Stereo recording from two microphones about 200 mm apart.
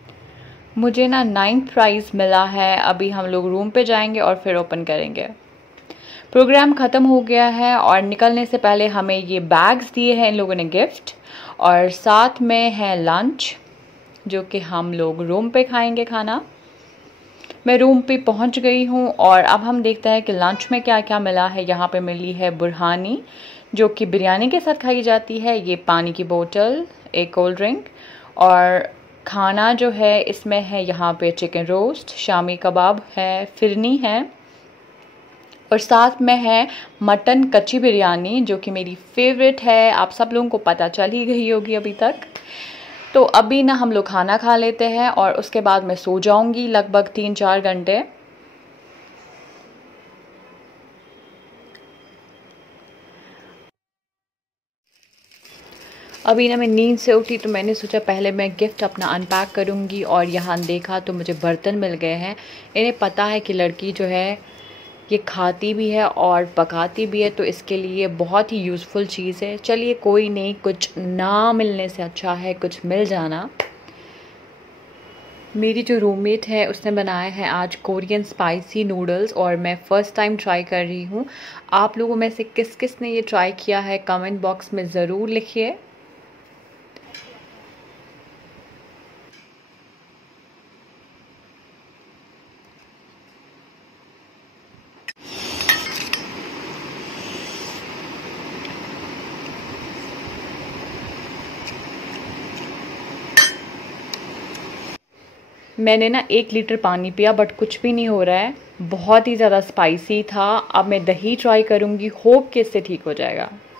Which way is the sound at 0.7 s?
5° left (ahead or behind).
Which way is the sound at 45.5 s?
Centre (ahead or behind).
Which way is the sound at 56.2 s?
Centre (ahead or behind).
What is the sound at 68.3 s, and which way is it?
Speech, centre (ahead or behind).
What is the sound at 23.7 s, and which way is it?
Speech, 5° left (ahead or behind).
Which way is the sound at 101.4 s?
15° right (ahead or behind).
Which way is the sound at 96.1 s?
Centre (ahead or behind).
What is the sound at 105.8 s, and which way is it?
A woman's voice, 5° left (ahead or behind).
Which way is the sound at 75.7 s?
10° right (ahead or behind).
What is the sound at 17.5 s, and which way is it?
Speech, 5° left (ahead or behind).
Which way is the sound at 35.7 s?
Centre (ahead or behind).